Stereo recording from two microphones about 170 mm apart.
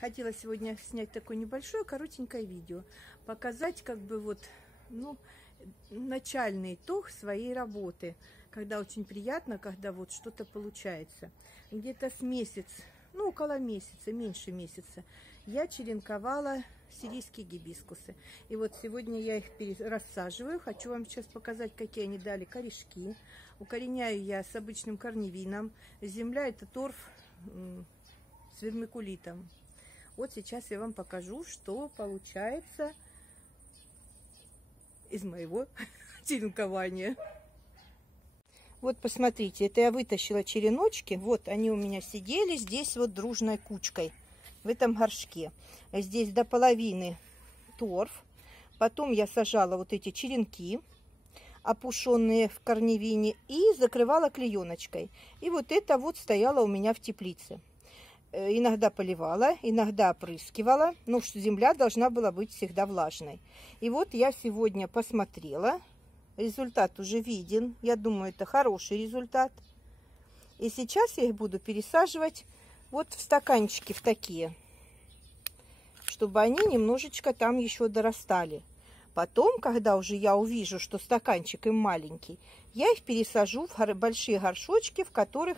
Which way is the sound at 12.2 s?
20° left (ahead or behind).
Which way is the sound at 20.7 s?
20° left (ahead or behind).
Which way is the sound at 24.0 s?
Centre (ahead or behind).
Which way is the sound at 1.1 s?
5° left (ahead or behind).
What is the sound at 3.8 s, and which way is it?
Speech, centre (ahead or behind).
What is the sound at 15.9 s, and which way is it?
Speech, 10° left (ahead or behind).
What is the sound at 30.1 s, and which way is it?
Speech, 20° left (ahead or behind).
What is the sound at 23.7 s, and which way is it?
Speech, 20° left (ahead or behind).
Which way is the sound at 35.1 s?
Centre (ahead or behind).